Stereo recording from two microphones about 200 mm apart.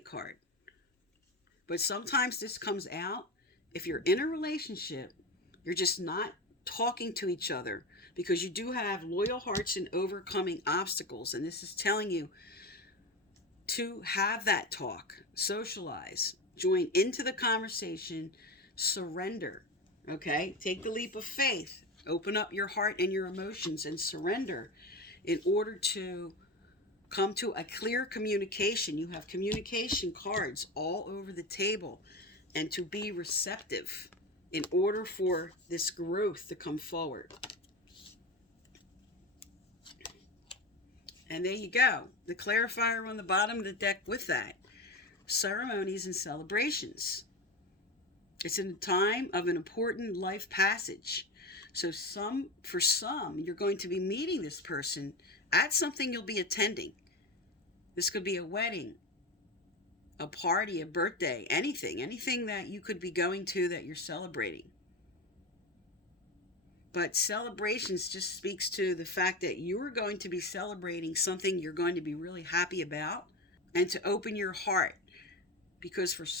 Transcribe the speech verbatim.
card. But sometimes this comes out if you're in a relationship, you're just not talking to each other because you do have loyal hearts and overcoming obstacles. And this is telling you to have that talk, socialize, join into the conversation, surrender, okay? Take the leap of faith, open up your heart and your emotions and surrender in order to come to a clear communication. You have communication cards all over the table, and to be receptive in order for this growth to come forward. And there you go. The clarifier on the bottom of the deck with that. Ceremonies and celebrations. It's in a time of an important life passage. So some, for some, you're going to be meeting this person at something you'll be attending. This could be a wedding, a party, a birthday, anything, anything that you could be going to that you're celebrating. But celebrations just speaks to the fact that you're going to be celebrating something you're going to be really happy about, and to open your heart. Because for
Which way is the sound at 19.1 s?
50° left (ahead or behind).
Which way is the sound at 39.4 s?
25° left (ahead or behind).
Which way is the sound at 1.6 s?
50° left (ahead or behind).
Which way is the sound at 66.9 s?
55° left (ahead or behind).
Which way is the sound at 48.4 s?
50° left (ahead or behind).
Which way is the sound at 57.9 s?
50° left (ahead or behind).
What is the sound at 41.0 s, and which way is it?
Speech, 50° left (ahead or behind).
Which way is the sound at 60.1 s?
55° left (ahead or behind).